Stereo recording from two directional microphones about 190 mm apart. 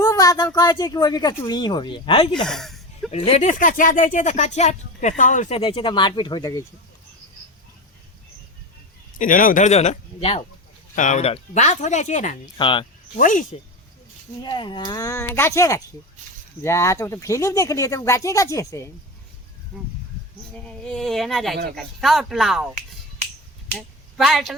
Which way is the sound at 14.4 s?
25° left (ahead or behind).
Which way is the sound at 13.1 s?
45° left (ahead or behind).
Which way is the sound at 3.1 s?
35° left (ahead or behind).